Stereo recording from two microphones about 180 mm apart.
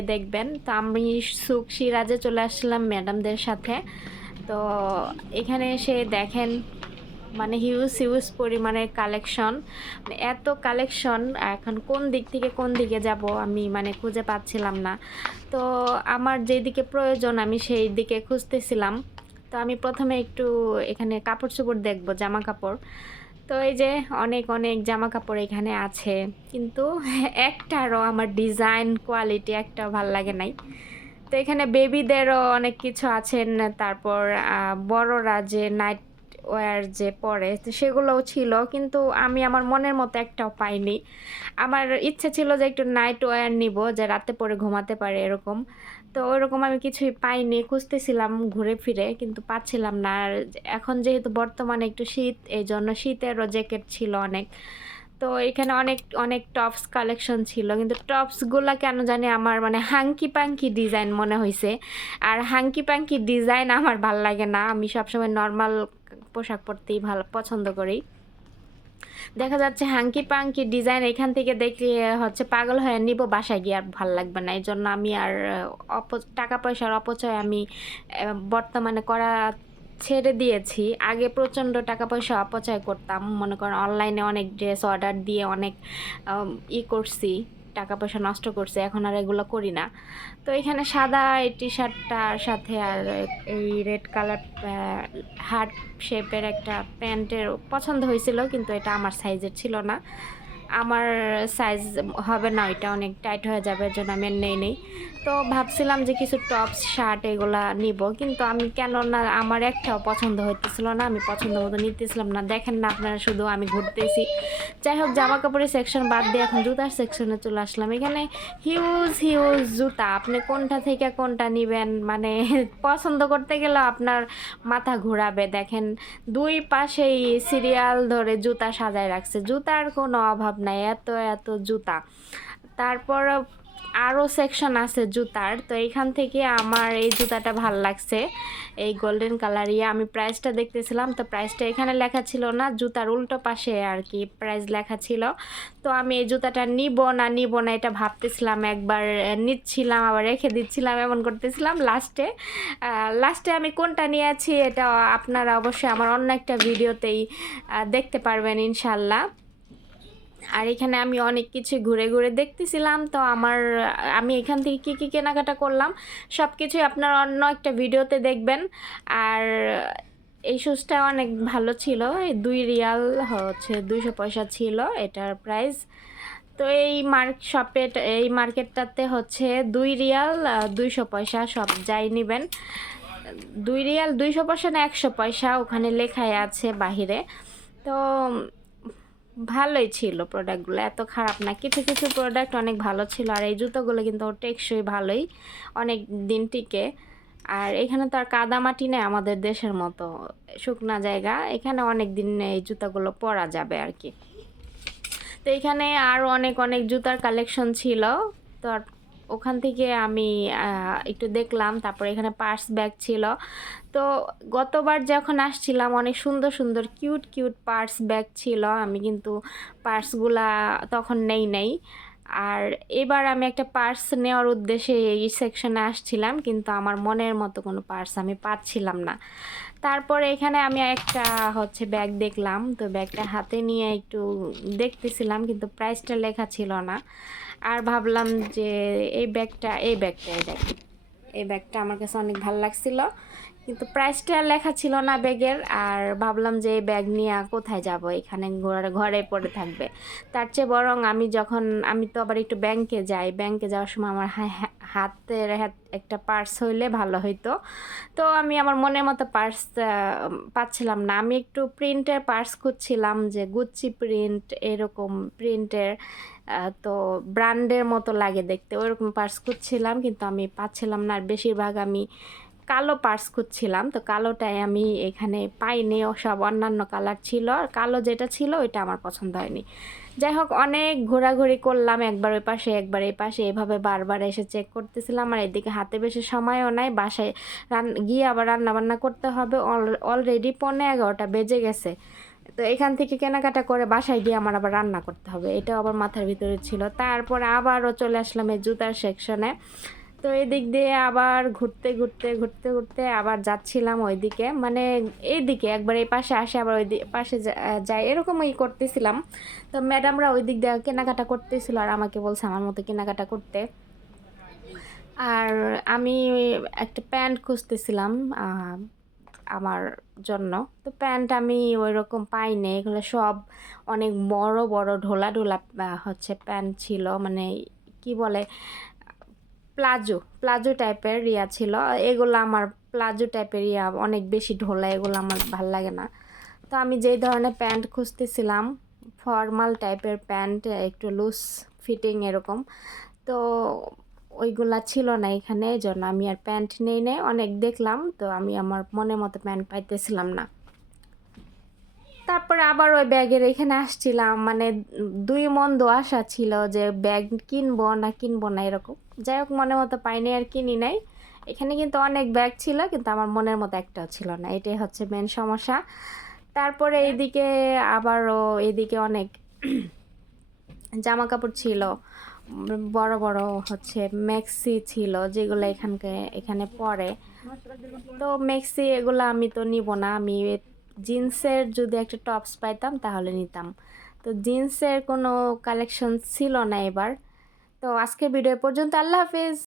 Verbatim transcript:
দেখবেন। তো আমি সুখ সিরাজে চলে আসলাম ম্যাডামদের সাথে। তো এখানে এসে দেখেন মানে হিউজ হিউজ পরিমাণের কালেকশন, এত কালেকশন এখন কোন দিক থেকে কোন দিকে যাব আমি মানে খুঁজে পাচ্ছিলাম না। তো আমার যেদিকে প্রয়োজন আমি সেই দিকে খুঁজতেছিলাম। তো আমি প্রথমে একটু এখানে কাপড় চোপড় দেখব, জামা কাপড়। তো এই যে অনেক অনেক জামা কাপড় এখানে আছে, কিন্তু একটারও আমার ডিজাইন কোয়ালিটি একটাও ভাল লাগে নাই। তো এখানে বেবিদেরও অনেক কিছু আছেন, তারপর বড়রা যে নাইট ওয়্যার যে পরে তো সেগুলোও ছিল, কিন্তু আমি আমার মনের মতো একটাও পাইনি। আমার ইচ্ছে ছিল যে একটু নাইট ওয়্যার নিব, যে রাতে পরে ঘুমাতে পারে এরকম। তো ওইরকম আমি কিছুই পাইনি, খুঁজতেছিলাম ঘুরে ফিরে কিন্তু পাচ্ছিলাম না। আর এখন যেহেতু বর্তমানে একটু শীত, এই জন্য শীতেরও জ্যাকেট ছিল অনেক। তো এখানে অনেক অনেক টপস কালেকশন ছিল, কিন্তু টপসগুলো কেন জানি আমার মানে হাঙ্কি পাঙ্কি ডিজাইন মনে হয়েছে। আর হাঙ্কি পাঙ্কি ডিজাইন আমার ভাল লাগে না, আমি সবসময় নর্মাল পোশাক পরতেই ভালো পছন্দ করি। দেখা যাচ্ছে হাঙ্কি পাঙ্কি ডিজাইন এখান থেকে দেখলে হচ্ছে পাগল হয়ে নিব, বাসায় গিয়ে আর ভালো লাগবে না। এই জন্য আমি আর অপ টাকা পয়সার অপচয় আমি বর্তমানে করা ছেড়ে দিয়েছি। আগে প্রচণ্ড টাকা পয়সা অপচয় করতাম, মনে করেন অনলাইনে অনেক ড্রেস অর্ডার দিয়ে অনেক ই করছি, টাকা পয়সা নষ্ট করছে, এখন আর এগুলো করি না। তো এখানে সাদা এই টি শার্টটার সাথে আর এই রেড কালার হার্ট শেপের একটা প্যান্টের পছন্দ হয়েছিল, কিন্তু এটা আমার সাইজের ছিল না, আমার সাইজ হবে না, ওইটা অনেক টাইট হয়ে যাবে, এর জন্য আমি নেই নেই। তো ভাবছিলাম যে কিছু টপস শার্ট এগুলা নিব, কিন্তু আমি কেন না আমার একটাও পছন্দ হইতেছিল না, আমি পছন্দ মতো নিতেছিলাম না। দেখেন না আপনারা, শুধু আমি ঘুরতেছি। যাই হোক, জামা কাপড়ের সেকশন বাদ দিয়ে এখন জুতার সেকশনে চলে আসলাম। এখানে হিউজ হিউজ জুতা, আপনি কোনটা থেকে কোনটা নেবেন মানে পছন্দ করতে গেলে আপনার মাথা ঘোরাবে। দেখেন দুই পাশেই সিরিয়াল ধরে জুতা সাজায় রাখছে, জুতার কোনো অভাব নাই, এত এত জুতা। তারপর আরও সেকশন আছে জুতার। তো এইখান থেকে আমার এই জুতাটা ভাল লাগছে, এই গোল্ডেন কালার। ইয়ে আমি প্রাইসটা দেখতেছিলাম, তো প্রাইসটা এখানে লেখা ছিল না, জুতার উল্টো পাশে আর কি প্রাইস লেখা ছিল। তো আমি এই জুতাটা নিব না নিব না এটা ভাবতেছিলাম, একবার নিচ্ছিলাম আবার রেখে দিচ্ছিলাম, এমন করতেছিলাম। লাস্টে লাস্টে আমি কোনটা নিয়েছি এটা আপনারা অবশ্যই আমার অন্য একটা ভিডিওতেই দেখতে পারবেন ইনশাল্লাহ। আর এখানে আমি অনেক কিছু ঘুরে ঘুরে দেখতেছিলাম। তো আমার আমি এখান থেকে কী কী কেনাকাটা করলাম সব কিছুই আপনারা অন্য একটা ভিডিওতে দেখবেন। আর এই শুজটা অনেক ভালো ছিল, দুই রিয়াল হচ্ছে দুইশো পয়সা ছিল এটার প্রাইস। তো এই মার্ক শপে এই মার্কেটটাতে হচ্ছে দুই রিয়াল দুইশো পয়সা সব যাই নেবেন, দুই রিয়াল দুইশো পয়সা না একশো পয়সা ওখানে লেখাই আছে বাহিরে। তো ভালোই ছিল প্রোডাক্টগুলো, এত খারাপ না, কিছু কিছু প্রোডাক্ট অনেক ভালো ছিল। আর এই জুতোগুলো কিন্তু টেকসই ভালোই, অনেক দিন টিকে। আর এখানে তো আর কাদামাটি নেই আমাদের দেশের মতো শুকনা জায়গা, এখানে অনেক দিন এই জুতোগুলো পরা যাবে আর কি। তো এখানে আরও অনেক অনেক জুতার কালেকশন ছিল, তো ওখান থেকে আমি একটু দেখলাম। তারপরে এখানে পার্স ব্যাগ ছিল। তো গতবার যখন আসছিলাম অনেক সুন্দর সুন্দর কিউট কিউট পার্স ব্যাগ ছিল, আমি কিন্তু পার্সগুলা তখন নেই নেই আর এবার আমি একটা পার্স নেওয়ার উদ্দেশ্যে এই সেকশনে আসছিলাম, কিন্তু আমার মনের মতো কোনো পার্স আমি পাচ্ছিলাম না। তারপরে এখানে আমি একটা হচ্ছে ব্যাগ দেখলাম, তো ব্যাগটা হাতে নিয়ে একটু দেখতেছিলাম, কিন্তু প্রাইসটা লেখা ছিল না। আর ভাবলাম যে এই ব্যাগটা এই ব্যাগটা এই ব্যাগ এই ব্যাগটা আমার কাছে অনেক ভালো লাগছিল, কিন্তু প্রাইসটা লেখা ছিল না ব্যাগের। আর ভাবলাম যে এই ব্যাগ নিয়ে কোথায় যাব, এখানে ঘরে ঘরে পড়ে থাকবে। তার চেয়ে বরং আমি যখন আমি তো আবার একটু ব্যাংকে যাই, ব্যাংকে যাওয়ার সময় আমার হাতের একটা পার্স হইলে ভালো হইতো। তো আমি আমার মনের মতো পার্স পাচ্ছিলাম না। আমি একটু প্রিন্টের পার্স খুঁজছিলাম, যে গুচ্চি প্রিন্ট এরকম প্রিন্টের, তো ব্র্যান্ডের মতো লাগে দেখতে, ওইরকম পার্স খুঁজছিলাম, কিন্তু আমি পাচ্ছিলাম না। আর বেশিরভাগ আমি কালো পার্স খুঁজছিলাম, তো কালোটাই আমি এখানে পাইনি, সব অন্যান্য কালার ছিল। আর কালো যেটা ছিল ওইটা আমার পছন্দ হয়নি। যাই হোক, অনেক ঘোরাঘুরি করলাম, একবার ওই পাশে একবার এই পাশে, এভাবে বারবার এসে চেক করতেছিলাম। আর এদিকে হাতে বেশি সময়ও নাই, বাসায় রান গিয়ে আবার রান্নাবান্না করতে হবে। অলরেডি পৌনে এগারোটা বেজে গেছে, তো এখান থেকে কেনাকাটা করে বাসায় গিয়ে আমার আবার রান্না করতে হবে, এটাও আবার মাথার ভিতরে ছিল। তারপর আবারও চলে আসলাম এই জুতার সেকশনে। তো এদিক দিয়ে আবার ঘুরতে ঘুরতে ঘুরতে ঘুরতে আবার যাচ্ছিলাম ওইদিকে, মানে এইদিকে একবার এই পাশে আসে আবার ওই পাশে যাই, এরকমই করতেছিলাম। তো ম্যাডামরা ওই দিক দিয়ে কেনাকাটা করতেছিল, আর আমাকে বলছে আমার মতো কেনাকাটা করতে। আর আমি একটা প্যান্ট খুঁজতেছিলাম আমার জন্য, তো প্যান্ট আমি ওই রকম পাইনি। এগুলো সব অনেক বড় বড় ঢোলা ঢোলা হচ্ছে প্যান্ট ছিল, মানে কি বলে প্লাজো প্লাজো টাইপের ইয়া ছিল। এগুলো আমার প্লাজো টাইপের ইয়া অনেক বেশি ঢোলা, এগুলো আমার ভাল লাগে না। তো আমি যেই ধরনের প্যান্ট খুঁজতেছিলাম ফর্মাল টাইপের প্যান্ট, একটু লুজ ফিটিং এরকম, তো ওইগুলা ছিল না এখানে, এই জন্য আমি আর প্যান্ট নেই নেই অনেক দেখলাম, তো আমি আমার মনের মতো প্যান্ট পাইতেছিলাম না। তারপরে আবার ওই ব্যাগের এখানে আসছিলাম, মানে দুই মন দোয়াশা ছিল যে ব্যাগ কিনবো না কিনবো না এরকম। যাই হোক, মনের মতো পাইনি আর কিনি নাই। এখানে কিন্তু অনেক ব্যাগ ছিল, কিন্তু আমার মনের মতো একটাও ছিল না, এটাই হচ্ছে মেন সমস্যা। তারপরে এইদিকে আবারও এইদিকে অনেক জামা কাপড় ছিল, বড় বড় হচ্ছে ম্যাক্সি ছিল, যেগুলো এখানকে এখানে পরে। তো ম্যাক্সি এগুলো আমি তো নিব না, আমি জিন্সের যদি একটা টপস পাইতাম তাহলে নিতাম। তো জিন্সের কোনো কালেকশন ছিল না এবার। তো আজকের ভিডিও পর্যন্ত, আল্লাহ হাফিজ।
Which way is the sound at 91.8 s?
5° right (ahead or behind).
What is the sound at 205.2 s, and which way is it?
Speech, 10° right (ahead or behind).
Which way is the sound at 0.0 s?
5° right (ahead or behind).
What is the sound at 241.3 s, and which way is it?
A woman's voice, 15° right (ahead or behind).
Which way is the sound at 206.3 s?
5° right (ahead or behind).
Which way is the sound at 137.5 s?
5° right (ahead or behind).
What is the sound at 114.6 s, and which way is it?
A woman's voice, 10° right (ahead or behind).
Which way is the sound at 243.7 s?
10° right (ahead or behind).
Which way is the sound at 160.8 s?
10° right (ahead or behind).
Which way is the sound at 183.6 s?
10° right (ahead or behind).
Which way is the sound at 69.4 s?
5° right (ahead or behind).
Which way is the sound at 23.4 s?
5° right (ahead or behind).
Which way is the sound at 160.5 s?
15° right (ahead or behind).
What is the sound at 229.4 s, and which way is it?
A woman's voice, 10° right (ahead or behind).